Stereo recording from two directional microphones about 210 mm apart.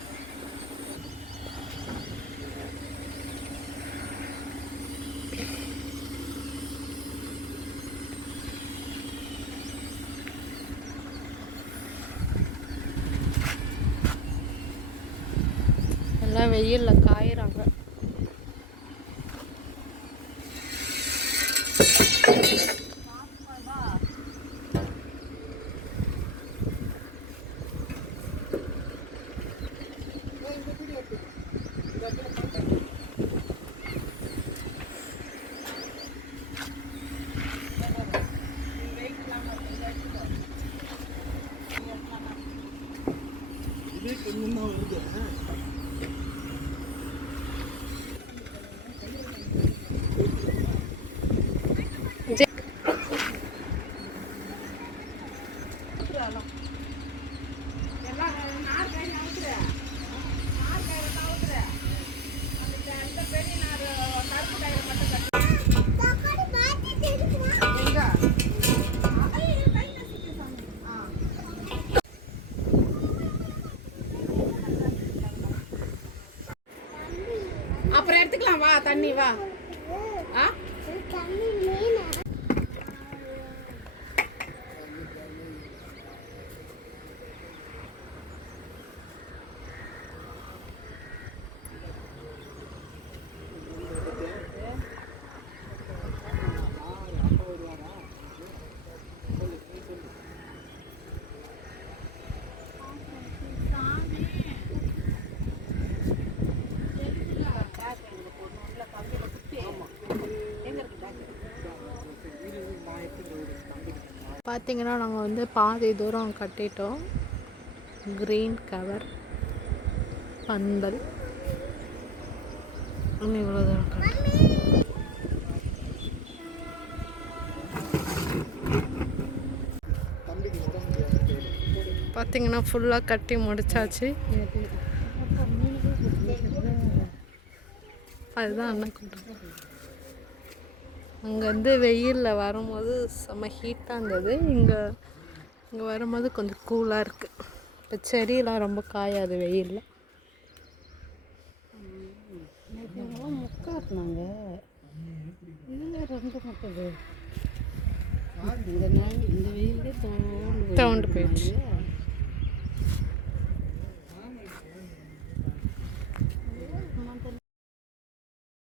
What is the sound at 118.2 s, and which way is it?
Speech, 5° left (ahead or behind).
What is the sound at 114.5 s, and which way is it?
Speech, 5° left (ahead or behind).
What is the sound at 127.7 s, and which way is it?
Vehicle, 15° left (ahead or behind).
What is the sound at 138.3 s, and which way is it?
Speech, 5° right (ahead or behind).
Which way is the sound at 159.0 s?
25° left (ahead or behind).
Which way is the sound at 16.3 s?
5° right (ahead or behind).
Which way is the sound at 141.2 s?
Centre (ahead or behind).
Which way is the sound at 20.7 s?
55° right (ahead or behind).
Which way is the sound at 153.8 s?
25° left (ahead or behind).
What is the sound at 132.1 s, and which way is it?
Speech, centre (ahead or behind).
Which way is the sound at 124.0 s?
40° left (ahead or behind).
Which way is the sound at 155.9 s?
25° left (ahead or behind).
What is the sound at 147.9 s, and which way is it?
Speech, 15° right (ahead or behind).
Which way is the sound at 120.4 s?
20° left (ahead or behind).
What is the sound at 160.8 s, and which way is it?
Speech, 5° right (ahead or behind).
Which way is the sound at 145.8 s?
Centre (ahead or behind).